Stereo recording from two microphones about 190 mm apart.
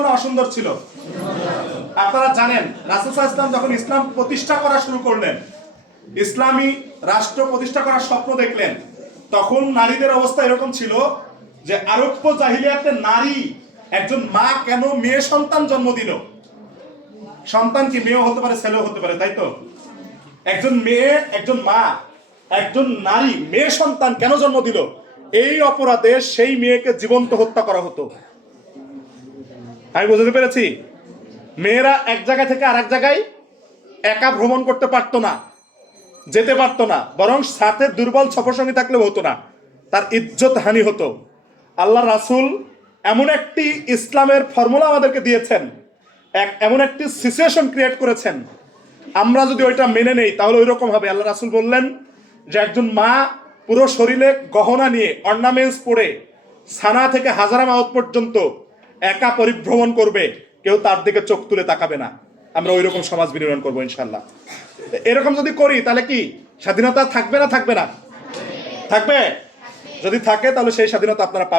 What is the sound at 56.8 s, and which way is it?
A man's voice, 5° right (ahead or behind).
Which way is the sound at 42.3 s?
5° right (ahead or behind).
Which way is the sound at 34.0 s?
Centre (ahead or behind).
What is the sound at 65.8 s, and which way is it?
A man's voice, 5° right (ahead or behind).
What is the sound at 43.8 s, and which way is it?
Speech, centre (ahead or behind).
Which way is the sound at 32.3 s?
15° left (ahead or behind).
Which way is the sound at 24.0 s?
35° right (ahead or behind).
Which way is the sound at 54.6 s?
15° left (ahead or behind).